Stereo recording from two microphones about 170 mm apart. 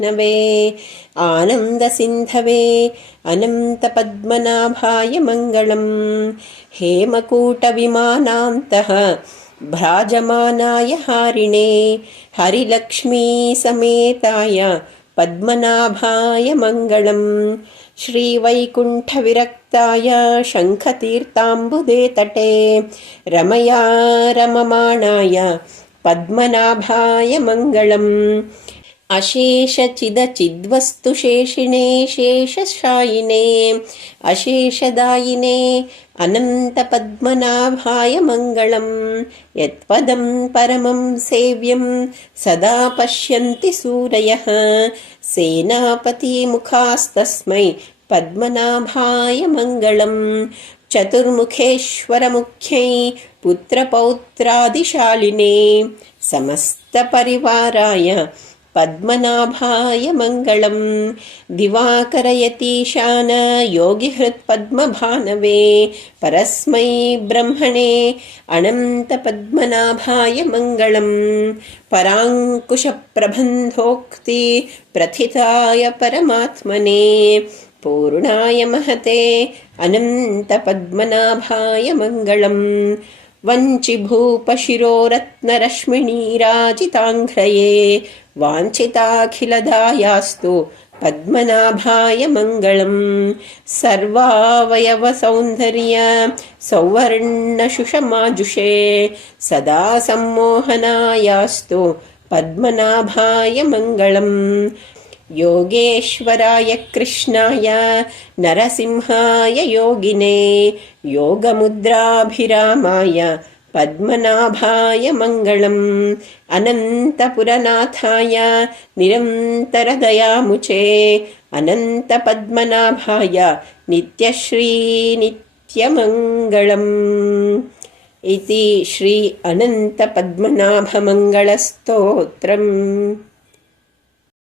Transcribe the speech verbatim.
विष्णवे आनन्दसिन्धवे अनन्तपद्मनाभाय मङ्गलम् हेमकूटविमानान्तः भ्राजमानाय हारिणे हरिलक्ष्मी समेताय पद्मनाभाय मङ्गलम् श्रीवैकुण्ठविरक्ताय शङ्खतीर्थाम्बुदे तटे रमया रममाणाय पद्मनाभाय मङ्गलम् अशेषचिदचिद्वस्तुशेषिणे शेषशायिने अशेषदायिने अनन्तपद्मनाभाय मङ्गलम् यत्पदं परमं सेव्यं सदा पश्यन्ति सूरयः सेनापतिमुखास्तस्मै पद्मनाभाय मङ्गलम् चतुर्मुखेश्वरमुख्यै पुत्रपौत्रादिशालिने समस्तपरिवाराय पद्मनाभाय मङ्गलम् दिवाकरयतीशान योगिहृत्पद्मभानवे परस्मै ब्रह्मणे अनन्तपद्मनाभाय मङ्गलम् पराङ्कुशप्रबन्धोक्ति प्रथिताय परमात्मने पूर्णाय महते अनन्तपद्मनाभाय मङ्गलम् वञ्चिभूपशिरोरत्नरश्मिनीराजिताङ्घ्रये वाञ्छिताखिलदायास्तु पद्मनाभाय मङ्गलम् सर्वावयवसौन्दर्य सौवर्णशुषमाजुषे सदा सम्मोहनायास्तु पद्मनाभाय मङ्गलम् योगेश्वराय कृष्णाय नरसिंहाय योगिने योगमुद्राभिरामाय पद्मनाभाय मङ्गलम् अनन्तपुरनाथाय निरन्तरदयामुचे अनन्तपद्मनाभाय नित्यश्रीनित्यमङ्गलम् इति श्री अनन्तपद्मनाभमङ्गलस्तोत्रम्।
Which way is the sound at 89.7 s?
35° left (ahead or behind).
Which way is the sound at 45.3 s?
35° left (ahead or behind).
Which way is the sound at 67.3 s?
35° left (ahead or behind).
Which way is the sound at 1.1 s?
30° left (ahead or behind).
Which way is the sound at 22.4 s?
30° left (ahead or behind).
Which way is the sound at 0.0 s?
30° left (ahead or behind).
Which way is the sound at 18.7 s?
25° left (ahead or behind).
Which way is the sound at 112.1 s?
35° left (ahead or behind).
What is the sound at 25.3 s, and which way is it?
Speech, 35° left (ahead or behind).